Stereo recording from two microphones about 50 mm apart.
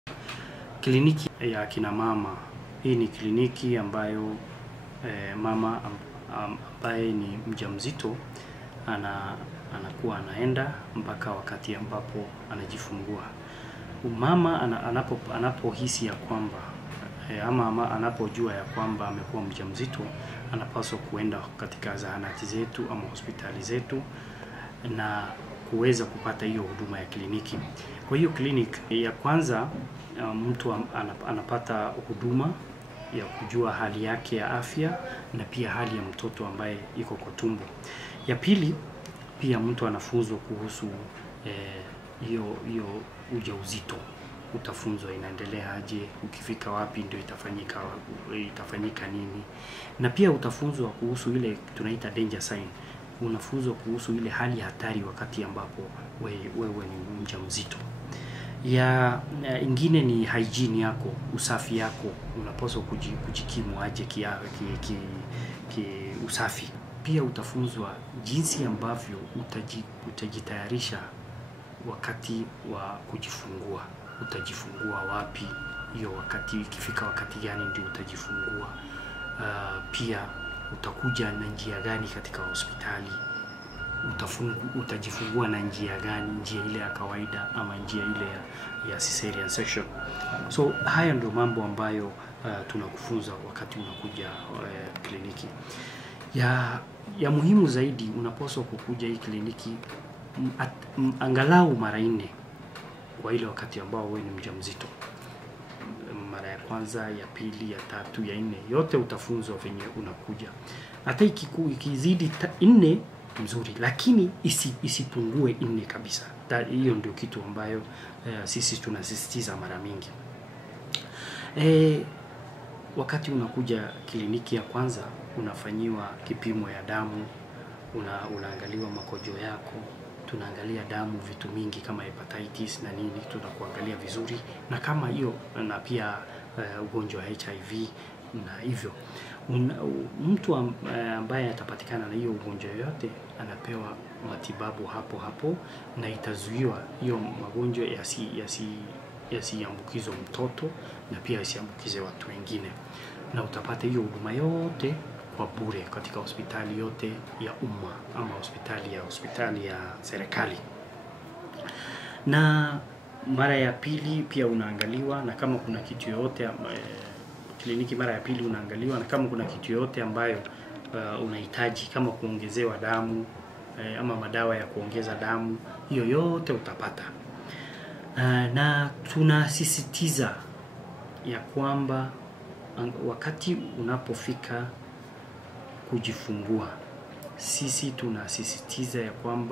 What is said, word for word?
Kliniki ya kina mama. Hii ni kliniki ambayo eh, mama ambaye ni mjamzito ana anakuwa anaenda mpaka wakati ambapo anajifungua. Mama anapo anapohisi ya kwamba eh, ama, ama anapojua ya kwamba amekuwa mjamzito, anapaswa kuenda katika zahanati zetu ama hospitali zetu na kuweza kupata hiyo huduma ya kliniki. Kwa hiyo kliniki ya kwanza, mtu anapata huduma ya kujua hali yake ya afya na pia hali ya mtoto ambaye iko kwa tumbo. Ya pili, pia mtu anafunzwa kuhusu hiyo eh, hiyo ujauzito. Utafunzwa inaendelea aje, ukifika wapi ndio itafanyika itafanyika nini. Na pia utafunzwa kuhusu ile tunaita danger sign. Unafunzwa kuhusu ile hali hatari wakati ambapo wewe wewe ni mjamzito. Ya ingine ni hygiene yako, usafi yako, unapaswa kujikimu aje kia ki, ki, ki usafi. Pia utafunzwa jinsi ambavyo utajitayarisha wakati wa kujifungua. Utajifungua wapi, hiyo wakati ikifika wakati gani ndio utajifungua. Uh, pia utakuja na njia gani katika hospitali. Utafungu, utajifungua na njia gani, njia ile ya kawaida ama njia ile ya, ya cesarean section. So haya ndio mambo ambayo uh, tunakufunza wakati unakuja uh, kliniki. Ya ya muhimu zaidi, unapaswa kukuja hii kliniki at, m, angalau mara nne kwa ile wakati ambao wewe ni mjamzito. Mara ya kwanza, ya pili, ya tatu, ya nne, yote utafunzwa venye unakuja. Hata ikiku ikizidi nne mzuri, lakini isi, isipungue nne kabisa. Hiyo ndio kitu ambayo uh, sisi tunasisitiza mara mingi. Eh, wakati unakuja kliniki ya kwanza, unafanyiwa kipimo ya damu, una, unaangaliwa makojo yako, tunaangalia damu, vitu mingi kama hepatitis na nini, tunakuangalia vizuri, na kama hiyo na pia uh, ugonjwa wa H I V na hivyo. Una, mtu ambaye atapatikana na hiyo ugonjwa yote anapewa matibabu hapo hapo na itazuiwa hiyo magonjwa yasi yasi yasiambukizwe mtoto na pia yasiambukize watu wengine. Na utapata hiyo huduma yote kwa bure katika hospitali yote ya umma ama hospitali ya hospitali ya serikali. Na mara ya pili pia unaangaliwa, na kama kuna kitu yote kliniki mara ya pili unaangaliwa, na kama kuna kitu yote ambayo uh, unahitaji kama kuongezewa damu eh, ama madawa ya kuongeza damu, hiyo yote utapata. Uh, na tunasisitiza ya kwamba wakati unapofika kujifungua, sisi tunasisitiza ya kwamba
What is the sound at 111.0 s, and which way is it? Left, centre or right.
Speech, centre.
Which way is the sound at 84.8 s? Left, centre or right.
Centre.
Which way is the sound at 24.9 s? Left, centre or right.
Centre.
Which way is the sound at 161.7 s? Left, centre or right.
Centre.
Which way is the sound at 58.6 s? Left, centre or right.
Centre.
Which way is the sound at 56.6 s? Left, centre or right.
Right.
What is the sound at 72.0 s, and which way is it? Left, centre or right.
Speech, centre.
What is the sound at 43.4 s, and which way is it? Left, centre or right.
Speech, centre.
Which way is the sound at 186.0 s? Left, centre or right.
Centre.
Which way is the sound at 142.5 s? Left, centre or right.
Centre.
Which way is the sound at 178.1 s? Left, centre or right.
Centre.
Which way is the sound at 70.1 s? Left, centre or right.
Centre.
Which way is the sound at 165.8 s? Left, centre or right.
Centre.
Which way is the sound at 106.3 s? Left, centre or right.
Centre.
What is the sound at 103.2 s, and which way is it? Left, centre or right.
Speech, centre.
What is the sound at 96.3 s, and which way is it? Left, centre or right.
Speech, centre.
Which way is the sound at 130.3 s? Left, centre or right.
Centre.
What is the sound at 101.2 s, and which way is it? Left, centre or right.
Speech, centre.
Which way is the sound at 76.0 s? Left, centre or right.
Centre.